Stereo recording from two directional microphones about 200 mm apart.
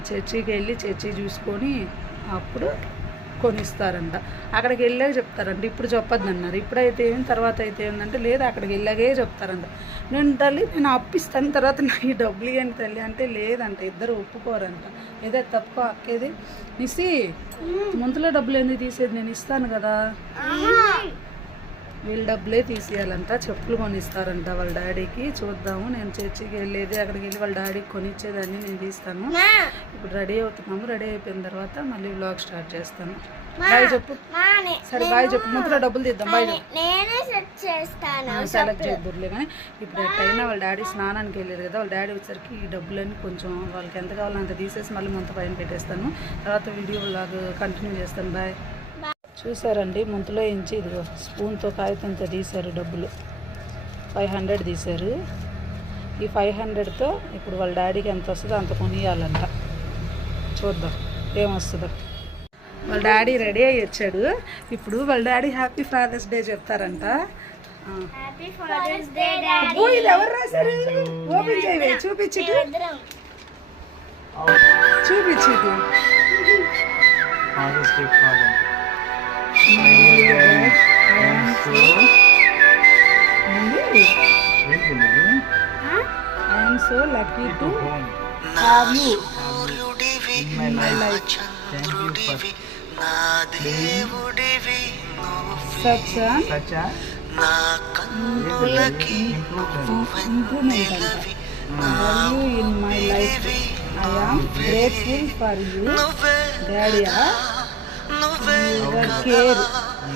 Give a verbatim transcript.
చర్చికి వెళ్ళి చర్చి చూసుకొని అప్పుడు కొనిస్తారంట. అక్కడికి వెళ్ళాక చెప్తారంట, ఇప్పుడు చెప్పొద్దు అన్నారు. ఇప్పుడైతే ఏం తర్వాత అయితే ఏంటంటే లేదు అక్కడికి వెళ్ళాగే చెప్తారంట. నేను తల్లి నేను అప్పిస్తాను తర్వాత నాకు ఈ డబ్బులు ఇవ్వని తల్లి అంటే లేదంట, ఇద్దరు ఒప్పుకోరంట. ఏదో తప్పుకో అక్కేది నిసి ముందులో డబ్బులు ఎందుకు తీసేది, నేను ఇస్తాను కదా, వీళ్ళ డబ్బులే తీసేయాలంట. చెప్పులు కొనిస్తారంట వాళ్ళ డాడీకి. చూద్దాము, నేను చర్చికి వెళ్ళేది అక్కడికి వెళ్ళి వాళ్ళ డాడీకి కొనిచ్చేదాన్ని నేను తీస్తాను. ఇప్పుడు రెడీ అవుతున్నాము, రెడీ అయిపోయిన తర్వాత మళ్ళీ వ్లాగ్ స్టార్ట్ చేస్తాను. బాయ్ చెప్పు, సరే బాయ్ చెప్పు, ముందులో డబ్బులు తీద్దాం. Bye select చేద్దురులే. కానీ ఇప్పుడు ఎట్టయినా వాళ్ళ డాడీ స్నానానికి వెళ్ళారు కదా, వాళ్ళ డాడీ వచ్చరికి ఈ డబ్బులన్నీ కొంచెం వాళ్ళకి ఎంత కావాలో అంత తీసేసి మళ్ళీ ముంత పైన పెట్టేస్తాను. తర్వాత వీడియో వ్లాగ్ కంటిన్యూ చేస్తాను. బాయ్. చూసారండి ముంతలో ఇంచి ఇదిగో స్పూన్తో కాగితంతో తీశారు డబ్బులు, ఫైవ్ హండ్రెడ్ తీశారు. ఈ ఫైవ్ హండ్రెడ్తో ఇప్పుడు వాళ్ళ డాడీకి ఎంత వస్తుందో అంత కొనియాలంట. చూద్దాం ఏమొస్తుందో. వాళ్ళ డాడీ రెడీ అయ్యి వచ్చాడు. ఇప్పుడు వాళ్ళ డాడీ హ్యాపీ ఫాదర్స్ డే చెప్తారంట. ఇది ఎవరు రాశారు, ఓపెన్ చేయవే, చూపించి చూపించి I am so lucky to have you in my life. Thank you for being such a such a improvement in my life. I am grateful for you, Daddy, your care.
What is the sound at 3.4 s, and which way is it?
A woman's voice, 5° right (ahead or behind).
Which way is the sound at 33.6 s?
20° left (ahead or behind).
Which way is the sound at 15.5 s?
25° right (ahead or behind).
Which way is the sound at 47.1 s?
10° right (ahead or behind).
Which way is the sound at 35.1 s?
10° right (ahead or behind).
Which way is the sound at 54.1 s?
10° right (ahead or behind).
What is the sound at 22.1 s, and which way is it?
Speech, 20° right (ahead or behind).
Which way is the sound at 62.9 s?
Centre (ahead or behind).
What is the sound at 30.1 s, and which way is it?
Speech, 10° right (ahead or behind).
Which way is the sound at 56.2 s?
5° right (ahead or behind).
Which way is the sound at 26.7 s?
15° right (ahead or behind).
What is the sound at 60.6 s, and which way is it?
Speech, 10° right (ahead or behind).